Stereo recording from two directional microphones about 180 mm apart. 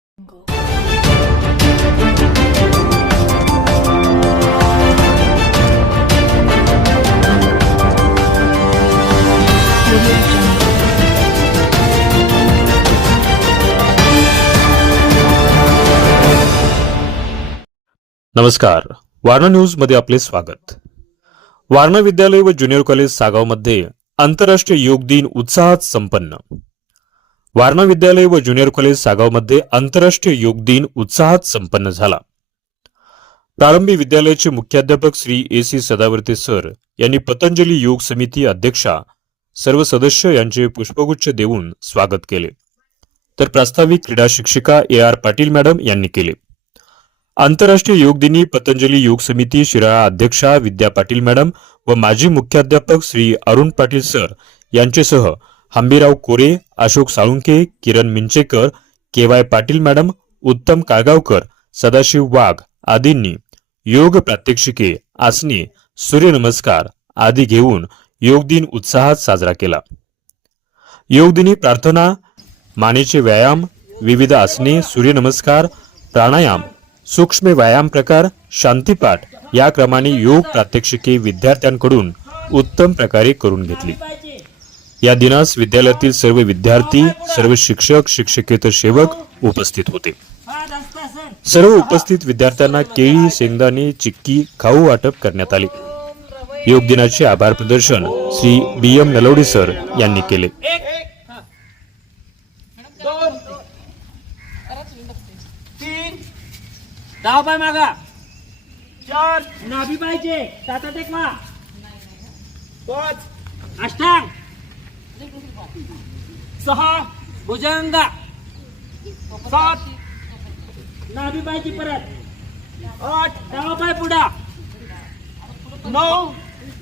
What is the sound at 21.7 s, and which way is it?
A man's voice, 30° right (ahead or behind).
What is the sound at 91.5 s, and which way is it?
Speech, 30° right (ahead or behind).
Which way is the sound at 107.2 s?
5° right (ahead or behind).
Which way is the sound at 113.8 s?
Centre (ahead or behind).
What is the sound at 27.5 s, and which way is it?
A man's voice, 30° right (ahead or behind).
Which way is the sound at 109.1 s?
20° right (ahead or behind).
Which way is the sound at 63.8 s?
35° right (ahead or behind).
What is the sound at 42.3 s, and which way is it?
Speech, 30° right (ahead or behind).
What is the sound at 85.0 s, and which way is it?
Speech, 30° right (ahead or behind).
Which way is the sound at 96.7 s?
30° right (ahead or behind).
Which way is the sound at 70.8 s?
30° right (ahead or behind).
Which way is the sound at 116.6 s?
35° right (ahead or behind).